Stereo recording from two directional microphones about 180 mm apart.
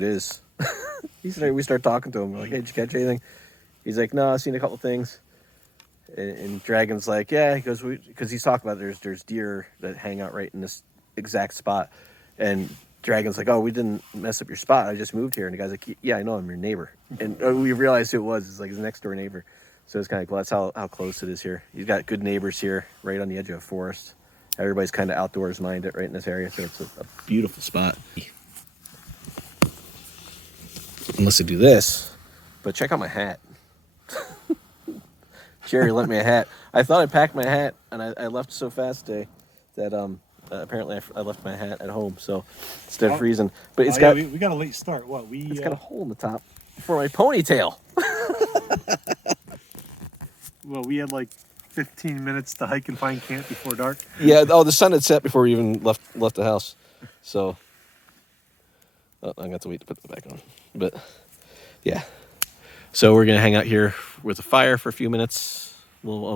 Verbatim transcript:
it is. He started, we start talking to him. We're like, hey, did you catch anything? He's like, no, I've seen a couple things. And, and Dragon's like, yeah, he goes, because he's talking about there's there's deer that hang out right in this exact spot. And Dragon's like, oh, we didn't mess up your spot. I just moved here. And the guy's like, yeah, I know, I'm your neighbor. And we realized who it was. It's like his next door neighbor. So it's kind of cool. That's how, how close it is here. He's got good neighbors here, right on the edge of a forest. Everybody's kind of outdoors minded right in this area. So it's a, a beautiful spot. Unless I do this, but check out my hat. Jerry lent me a hat. I thought I packed my hat, and I, I left so fast today that um uh, apparently I, I left my hat at home. So instead of freezing, but it's oh, got yeah, we, we got a late start. What we it's uh, got a hole in the top for my ponytail. Well, we had like fifteen minutes to hike and find camp before dark. Yeah. Oh, the sun had set before we even left left the house. So oh, I got to wait to put it back on. But yeah. So we're gonna hang out here with a fire for a few minutes. We'll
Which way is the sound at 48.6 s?
35° right (ahead or behind).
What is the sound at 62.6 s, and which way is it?
Speech, centre (ahead or behind).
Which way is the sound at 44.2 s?
40° right (ahead or behind).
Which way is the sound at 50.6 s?
Centre (ahead or behind).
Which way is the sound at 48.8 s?
50° right (ahead or behind).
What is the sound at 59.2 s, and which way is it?
Speech, centre (ahead or behind).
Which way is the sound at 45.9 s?
5° right (ahead or behind).